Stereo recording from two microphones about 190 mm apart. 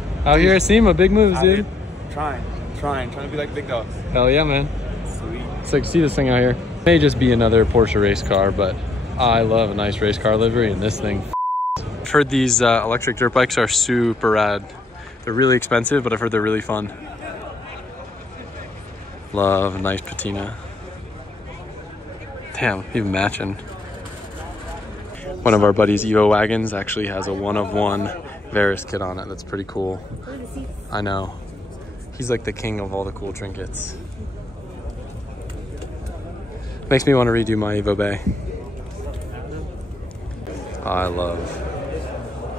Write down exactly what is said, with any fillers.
Out here at SEMA, big moves, out dude. Here, trying, trying, trying to be like big dog. Hell yeah, man. Sweet. It's like, see this thing out here? It may just be another Porsche race car, but I love a nice race car livery, and this thing. I've heard these uh, electric dirt bikes are super rad. They're really expensive, but I've heard they're really fun. Love a nice patina. Damn, even matching. One of our buddies' Evo wagons actually has a one of one Varus kit on it. That's pretty cool. I know. He's like the king of all the cool trinkets. Makes me want to redo my Evo Bay. I love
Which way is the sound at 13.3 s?
Centre (ahead or behind).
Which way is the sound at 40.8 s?
10° left (ahead or behind).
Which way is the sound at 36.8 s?
15° left (ahead or behind).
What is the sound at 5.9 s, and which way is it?
Speech, 10° right (ahead or behind).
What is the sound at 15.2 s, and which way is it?
Speech, 20° left (ahead or behind).